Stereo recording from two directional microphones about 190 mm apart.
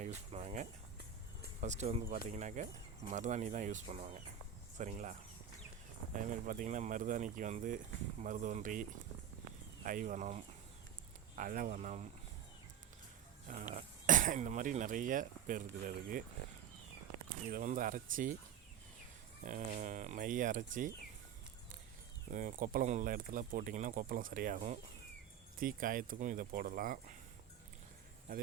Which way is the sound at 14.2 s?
40° right (ahead or behind).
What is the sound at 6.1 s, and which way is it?
Speech, 45° right (ahead or behind).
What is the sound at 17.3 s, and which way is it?
Speech, 50° right (ahead or behind).